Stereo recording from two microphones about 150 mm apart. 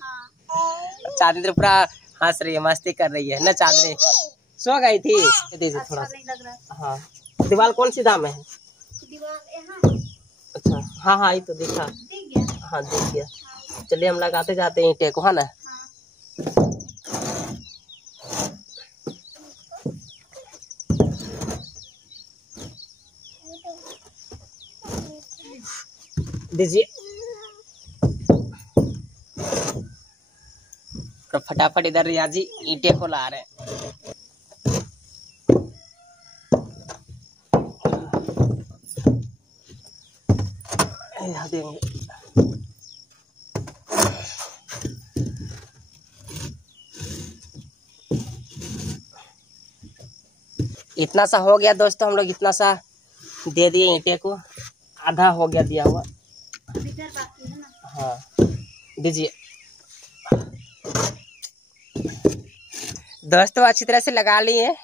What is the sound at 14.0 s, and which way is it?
Speech, 15° left (ahead or behind).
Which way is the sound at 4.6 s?
5° right (ahead or behind).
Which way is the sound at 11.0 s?
25° left (ahead or behind).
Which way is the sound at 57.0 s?
90° right.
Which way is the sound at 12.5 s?
15° left (ahead or behind).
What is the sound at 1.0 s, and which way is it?
Speech, 15° left (ahead or behind).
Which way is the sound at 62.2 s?
Centre (ahead or behind).